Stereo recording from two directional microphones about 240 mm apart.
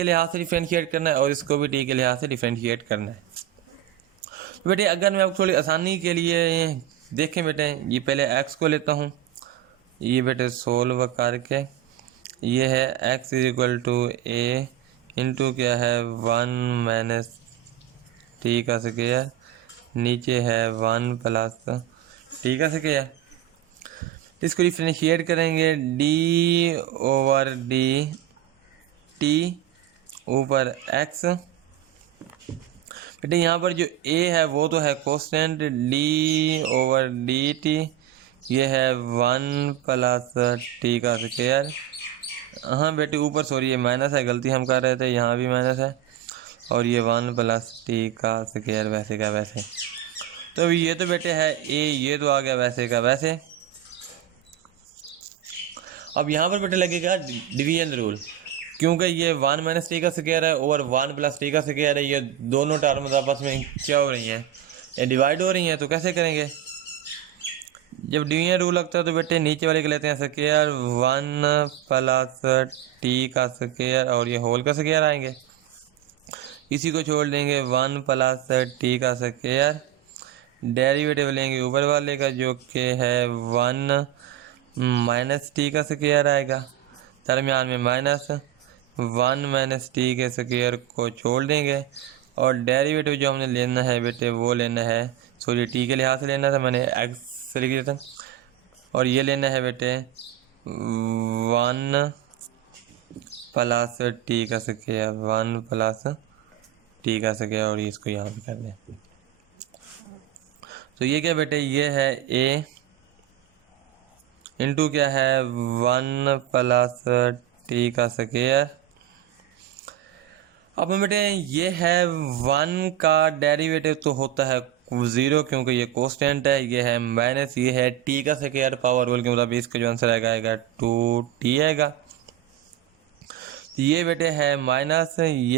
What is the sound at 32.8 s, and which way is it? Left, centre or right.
Speech, right.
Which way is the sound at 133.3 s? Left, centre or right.
Right.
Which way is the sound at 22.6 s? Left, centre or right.
Right.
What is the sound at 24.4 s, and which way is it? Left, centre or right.
Speech, right.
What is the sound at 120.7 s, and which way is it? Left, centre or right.
Speech, right.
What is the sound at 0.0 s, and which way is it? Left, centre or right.
A man's voice, right.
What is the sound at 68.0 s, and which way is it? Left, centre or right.
A man's voice, right.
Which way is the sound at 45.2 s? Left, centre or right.
Right.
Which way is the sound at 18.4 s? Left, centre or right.
Right.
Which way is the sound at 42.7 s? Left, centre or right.
Right.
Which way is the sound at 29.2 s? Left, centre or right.
Right.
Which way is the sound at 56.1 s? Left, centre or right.
Right.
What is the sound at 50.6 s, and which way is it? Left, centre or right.
Speech, right.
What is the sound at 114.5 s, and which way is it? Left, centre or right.
Speech, right.